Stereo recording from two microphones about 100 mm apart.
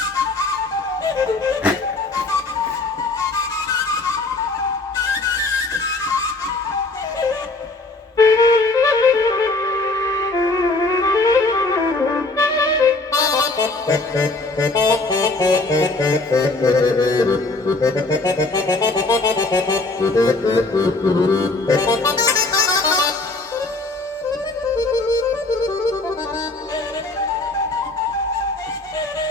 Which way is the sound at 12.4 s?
35° left (ahead or behind).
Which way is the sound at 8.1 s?
35° left (ahead or behind).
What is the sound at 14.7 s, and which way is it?
Music, 40° left (ahead or behind).